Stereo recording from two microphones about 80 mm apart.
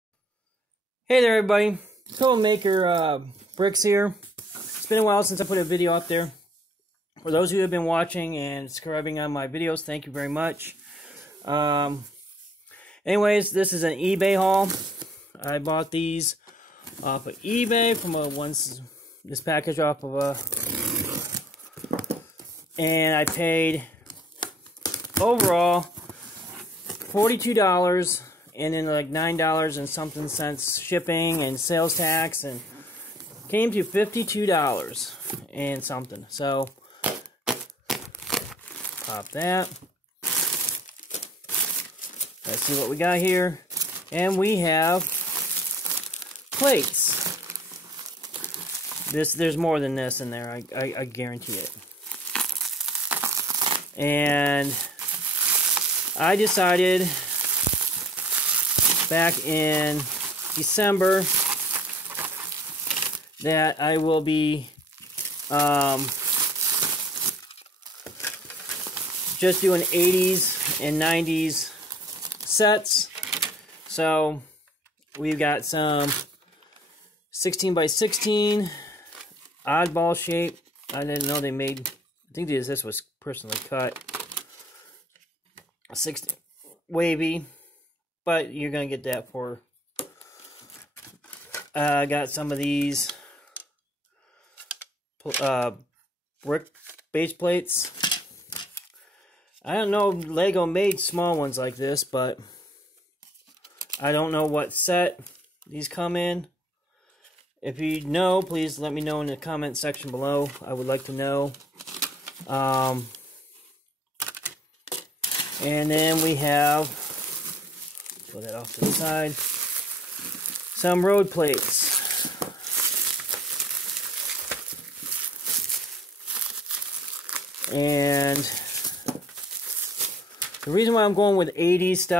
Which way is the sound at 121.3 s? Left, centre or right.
Left.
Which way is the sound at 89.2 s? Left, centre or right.
Left.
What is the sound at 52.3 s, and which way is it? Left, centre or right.
Crushing, centre.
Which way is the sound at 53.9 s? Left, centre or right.
Left.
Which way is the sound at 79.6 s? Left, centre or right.
Left.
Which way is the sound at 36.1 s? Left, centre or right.
Left.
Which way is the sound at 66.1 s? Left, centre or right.
Right.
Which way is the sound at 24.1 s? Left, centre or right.
Left.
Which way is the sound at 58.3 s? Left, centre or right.
Centre.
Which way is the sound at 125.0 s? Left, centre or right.
Centre.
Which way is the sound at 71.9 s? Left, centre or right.
Right.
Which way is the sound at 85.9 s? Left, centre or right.
Centre.